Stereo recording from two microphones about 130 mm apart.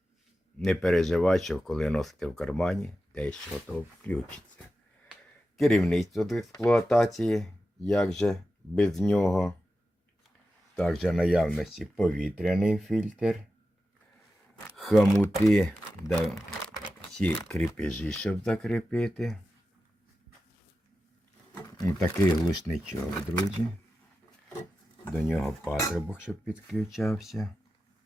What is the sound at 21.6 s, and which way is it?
Wild animals, 25° left (ahead or behind).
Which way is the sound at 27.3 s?
15° left (ahead or behind).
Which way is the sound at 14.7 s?
Centre (ahead or behind).